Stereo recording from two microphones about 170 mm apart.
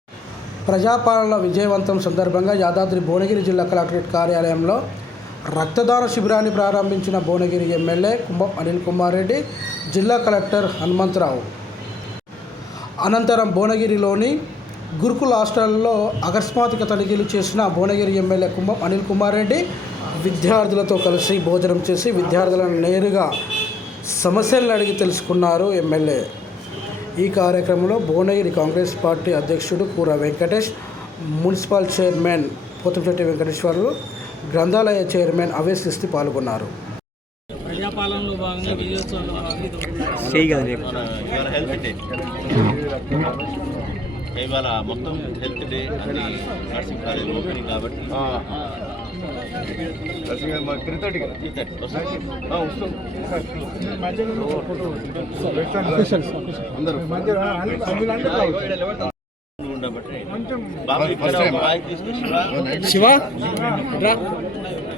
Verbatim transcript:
ప్రజాపాలన విజయవంతం సందర్భంగా యాదాద్రి భువనగిరి జిల్లా కలెక్టరేట్ కార్యాలయంలో రక్తదాన శిబిరాన్ని ప్రారంభించిన భువనగిరి ఎమ్మెల్యే కుంభం అనిల్ కుమార్ రెడ్డి, జిల్లా కలెక్టర్ హనుమంతరావు. అనంతరం భువనగిరిలోని గురుకుల హాస్టల్లో అకస్మాత్తుగా తనిఖీలు చేసిన భువనగిరి ఎమ్మెల్యే కుంభం అనిల్ కుమార్ రెడ్డి విద్యార్థులతో కలిసి భోజనం చేసి విద్యార్థులను నేరుగా సమస్యలను అడిగి తెలుసుకున్నారు ఎమ్మెల్యే. ఈ కార్యక్రమంలో భువనగిరి కాంగ్రెస్ పార్టీ అధ్యక్షుడు కూర వెంకటేష్, మున్సిపల్ చైర్మన్ పోతంశెట్టి వెంకటేశ్వరరావు, గ్రంథాలయ చైర్మన్ అవేస్ లిస్తి పాల్గొన్నారు. ప్రజాపాలనలో భాగంగా విజయోత్సవంలో ఇవాళ మొత్తం హెల్త్ డే అని నర్సింగ్ కాలేజ్ ఓపెనింగ్ కాబట్టి త్రీ థర్టీ కదా త్రీ థర్టీ వస్తుంది అందరూ.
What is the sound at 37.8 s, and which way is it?
A man's voice, 25° left (ahead or behind).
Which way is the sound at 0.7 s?
25° left (ahead or behind).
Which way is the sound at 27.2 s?
20° left (ahead or behind).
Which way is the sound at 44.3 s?
30° left (ahead or behind).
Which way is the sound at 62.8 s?
60° left (ahead or behind).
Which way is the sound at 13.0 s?
25° left (ahead or behind).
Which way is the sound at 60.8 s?
30° left (ahead or behind).